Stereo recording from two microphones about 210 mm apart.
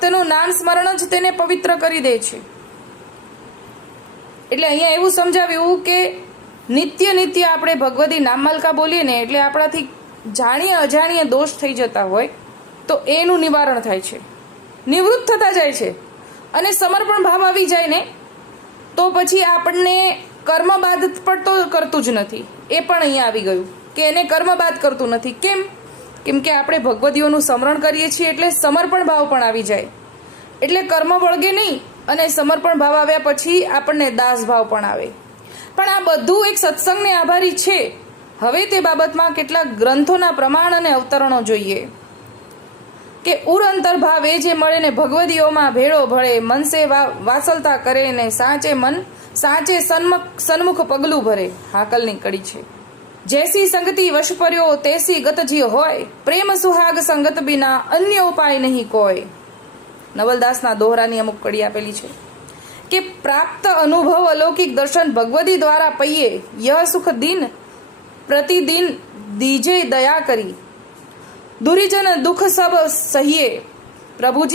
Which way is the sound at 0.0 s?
15° left (ahead or behind).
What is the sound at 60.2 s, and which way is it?
A woman's voice, 20° left (ahead or behind).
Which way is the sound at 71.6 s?
15° left (ahead or behind).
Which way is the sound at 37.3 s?
15° left (ahead or behind).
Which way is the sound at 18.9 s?
20° left (ahead or behind).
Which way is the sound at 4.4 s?
15° left (ahead or behind).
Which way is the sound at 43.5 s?
15° left (ahead or behind).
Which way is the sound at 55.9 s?
15° left (ahead or behind).